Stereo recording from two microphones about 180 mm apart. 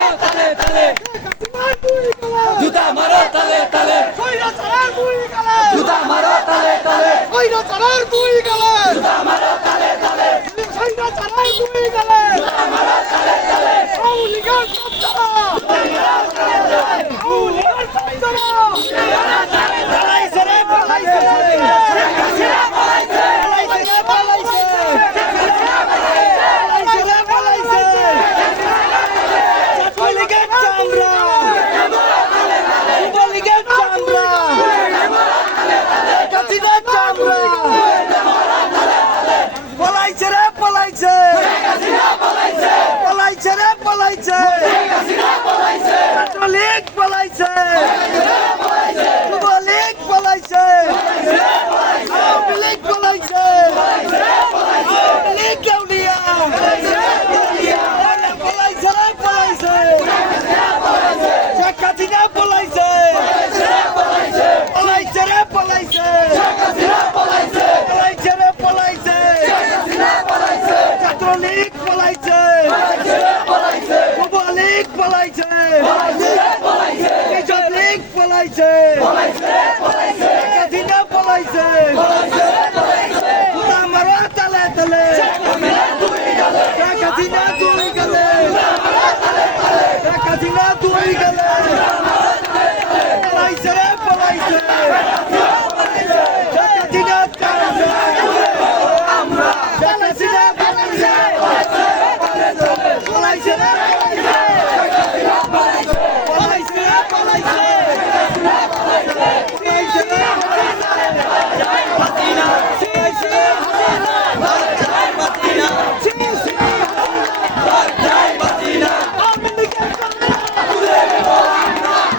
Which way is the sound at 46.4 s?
10° left (ahead or behind).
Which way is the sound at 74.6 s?
50° left (ahead or behind).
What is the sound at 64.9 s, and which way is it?
Vehicle, 45° left (ahead or behind).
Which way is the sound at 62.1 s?
40° left (ahead or behind).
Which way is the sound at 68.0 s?
50° left (ahead or behind).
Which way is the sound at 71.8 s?
45° left (ahead or behind).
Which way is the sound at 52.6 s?
25° left (ahead or behind).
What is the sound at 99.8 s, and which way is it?
Crowd, 50° left (ahead or behind).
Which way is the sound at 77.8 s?
55° left (ahead or behind).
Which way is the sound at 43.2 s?
15° left (ahead or behind).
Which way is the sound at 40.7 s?
15° left (ahead or behind).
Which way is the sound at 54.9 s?
30° left (ahead or behind).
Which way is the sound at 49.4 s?
20° left (ahead or behind).